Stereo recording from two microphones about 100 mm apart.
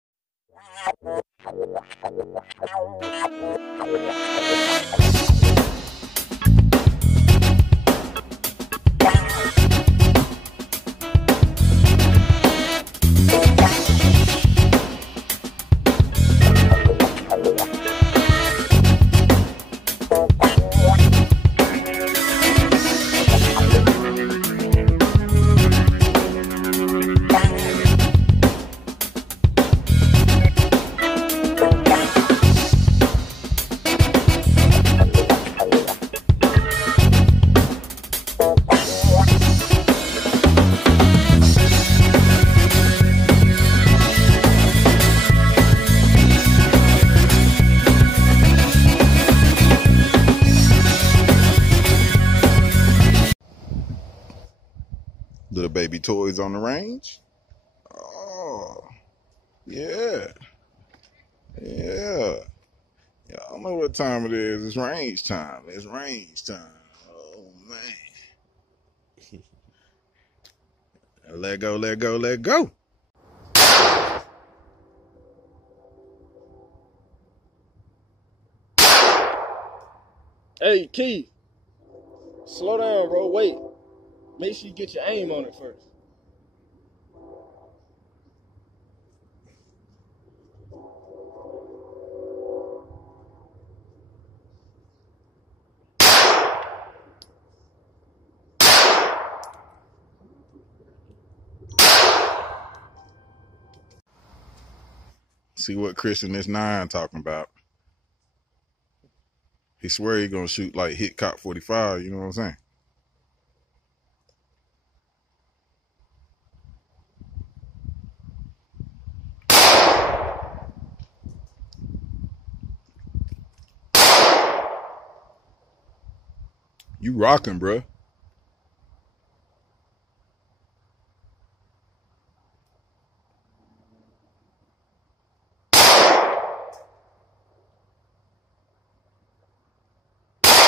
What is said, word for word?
Little baby toys on the range. Oh, yeah. Yeah. Y'all know what time it is. It's range time. It's range time. Oh, man. Let go, let go, let go. Hey, Keith. Slow down, bro. Wait. Make sure you get your aim on it first. See what Chris in this nine talking about. He swear he gonna shoot like hit cop forty-five, you know what I'm saying? You rocking, bruh.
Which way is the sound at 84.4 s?
90° right.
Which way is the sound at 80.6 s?
90° right.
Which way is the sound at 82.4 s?
60° right (ahead or behind).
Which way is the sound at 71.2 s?
20° left (ahead or behind).